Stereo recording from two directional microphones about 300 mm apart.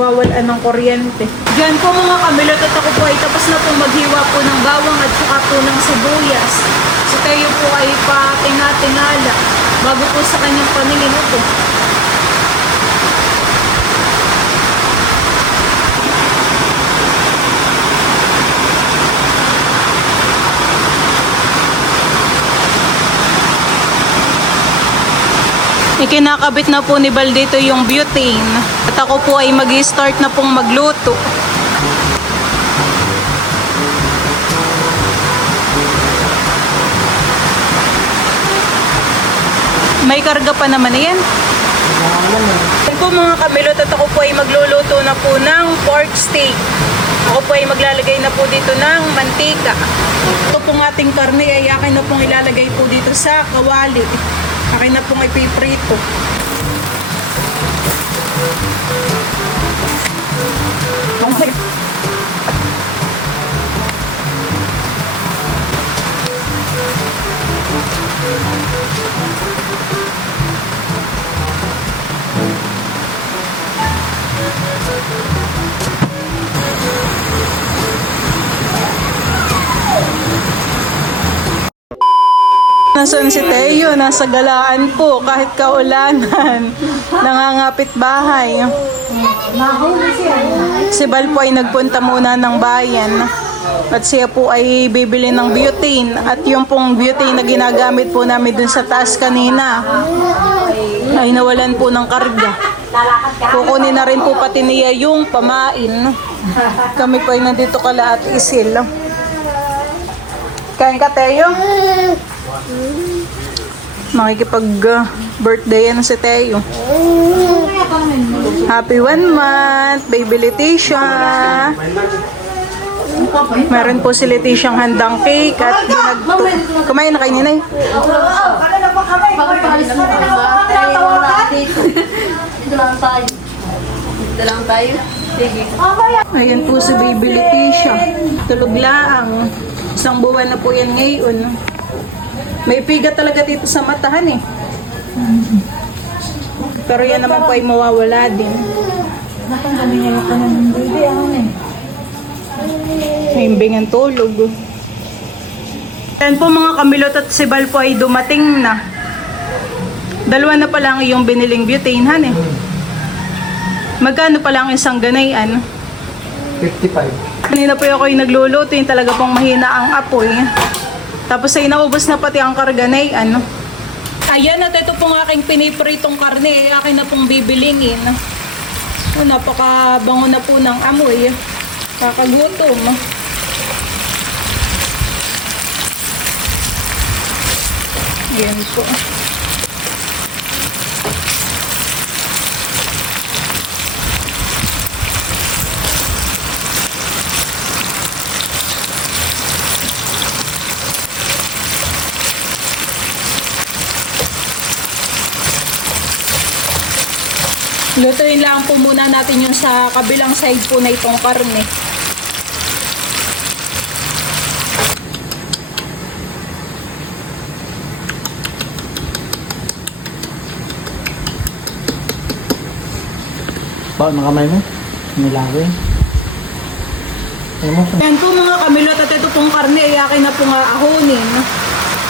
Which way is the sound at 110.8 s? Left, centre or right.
Centre.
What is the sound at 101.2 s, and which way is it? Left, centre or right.
Speech, centre.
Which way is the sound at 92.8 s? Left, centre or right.
Centre.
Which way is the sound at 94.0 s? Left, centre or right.
Centre.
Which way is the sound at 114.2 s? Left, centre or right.
Centre.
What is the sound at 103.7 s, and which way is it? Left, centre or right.
Speech, centre.